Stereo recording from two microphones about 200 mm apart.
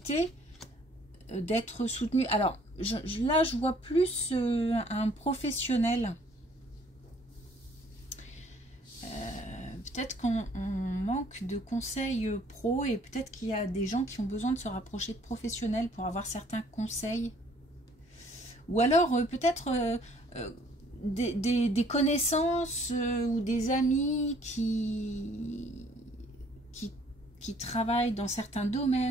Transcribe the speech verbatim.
d'être soutenu. Alors je, je, là je vois plus euh, un professionnel. Euh, peut-être qu'on manque de conseils pro et peut-être qu'il y a des gens qui ont besoin de se rapprocher de professionnels pour avoir certains conseils. Ou alors euh, peut-être euh, euh, des, des, des connaissances euh, ou des amis qui, qui, qui travaillent dans certains domaines.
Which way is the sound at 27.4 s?
35° left (ahead or behind).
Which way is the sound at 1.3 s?
35° left (ahead or behind).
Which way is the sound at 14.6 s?
35° left (ahead or behind).